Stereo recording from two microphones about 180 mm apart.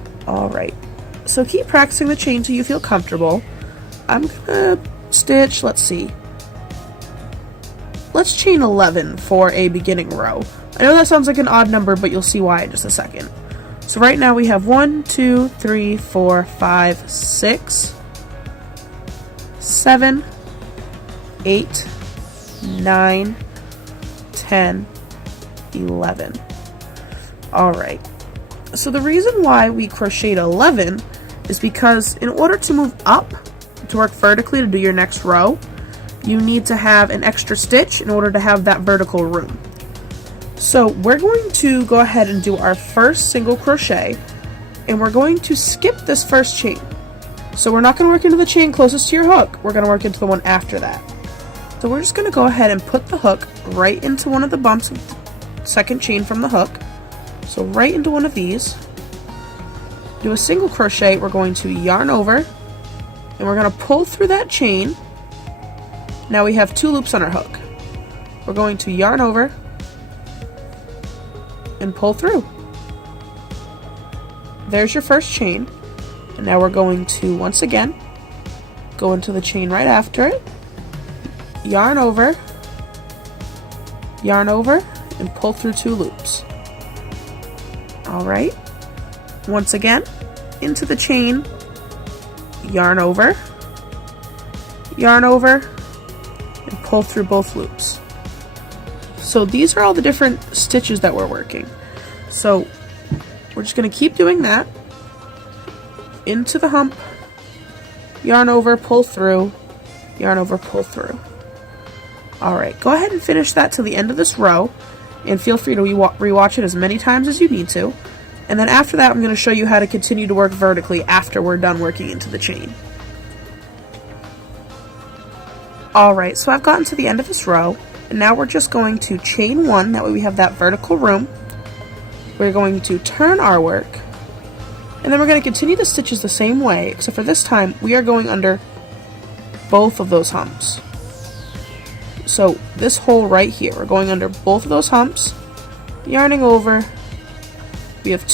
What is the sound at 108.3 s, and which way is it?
Speech, 25° right (ahead or behind).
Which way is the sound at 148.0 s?
20° right (ahead or behind).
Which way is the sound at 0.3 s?
15° right (ahead or behind).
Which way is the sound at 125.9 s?
15° right (ahead or behind).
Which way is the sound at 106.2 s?
20° right (ahead or behind).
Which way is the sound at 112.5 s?
20° right (ahead or behind).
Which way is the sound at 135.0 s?
20° right (ahead or behind).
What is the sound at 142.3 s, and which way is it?
Speech, 25° right (ahead or behind).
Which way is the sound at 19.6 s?
20° right (ahead or behind).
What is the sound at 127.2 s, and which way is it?
Speech, 15° right (ahead or behind).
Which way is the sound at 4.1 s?
20° right (ahead or behind).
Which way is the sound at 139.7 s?
25° right (ahead or behind).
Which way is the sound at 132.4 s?
20° right (ahead or behind).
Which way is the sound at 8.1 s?
25° right (ahead or behind).